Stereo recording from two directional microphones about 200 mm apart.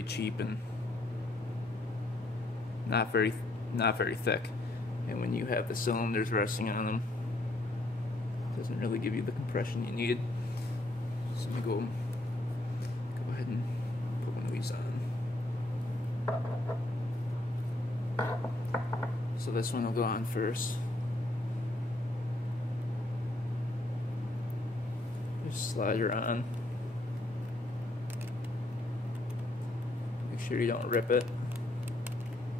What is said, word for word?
cheap and not very not very thick. And when you have the cylinders resting on them, it doesn't really give you the compression you need. So I'm gonna go go ahead and put one of these on. So this one will go on first. Just slide her on. Make sure you don't rip it.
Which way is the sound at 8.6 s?
45° left (ahead or behind).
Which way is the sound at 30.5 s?
45° left (ahead or behind).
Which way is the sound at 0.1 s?
55° left (ahead or behind).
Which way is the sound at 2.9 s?
55° left (ahead or behind).